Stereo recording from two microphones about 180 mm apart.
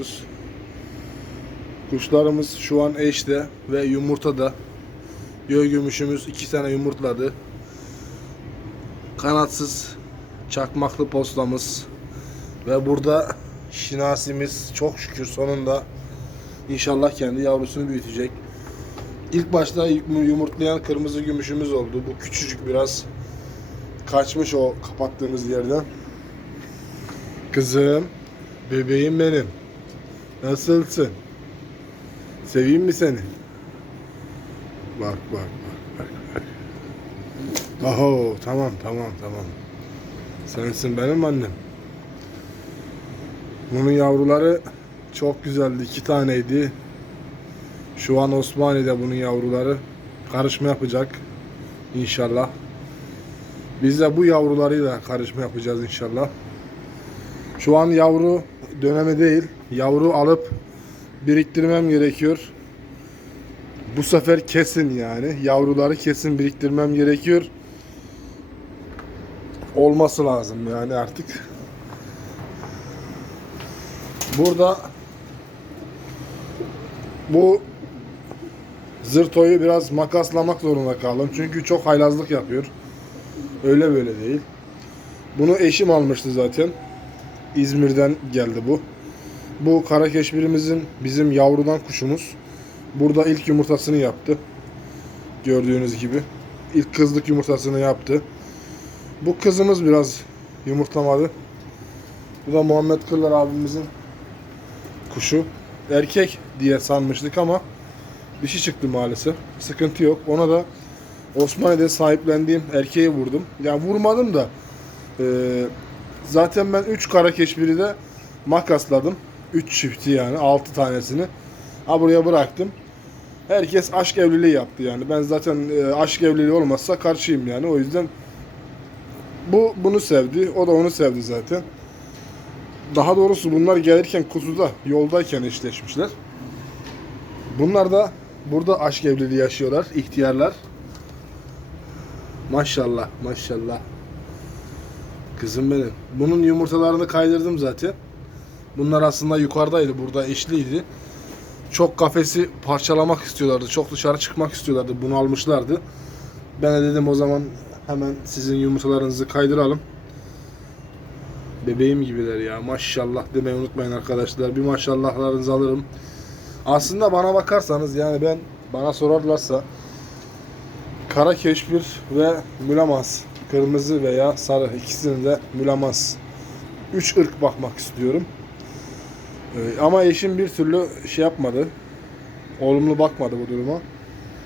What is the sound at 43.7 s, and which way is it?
Speech, 15° right (ahead or behind).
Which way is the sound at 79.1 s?
10° right (ahead or behind).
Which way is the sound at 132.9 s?
10° right (ahead or behind).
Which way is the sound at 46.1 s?
15° right (ahead or behind).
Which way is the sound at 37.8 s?
5° right (ahead or behind).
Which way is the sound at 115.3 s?
10° right (ahead or behind).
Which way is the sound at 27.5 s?
5° right (ahead or behind).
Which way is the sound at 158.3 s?
5° right (ahead or behind).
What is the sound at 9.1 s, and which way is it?
A man's voice, 5° left (ahead or behind).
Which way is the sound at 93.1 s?
15° right (ahead or behind).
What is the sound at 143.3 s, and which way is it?
A man's voice, 20° left (ahead or behind).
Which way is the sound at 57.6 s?
5° right (ahead or behind).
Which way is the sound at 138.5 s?
5° right (ahead or behind).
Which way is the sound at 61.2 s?
Centre (ahead or behind).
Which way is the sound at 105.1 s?
Centre (ahead or behind).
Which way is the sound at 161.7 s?
5° right (ahead or behind).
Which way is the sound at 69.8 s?
5° right (ahead or behind).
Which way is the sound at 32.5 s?
10° right (ahead or behind).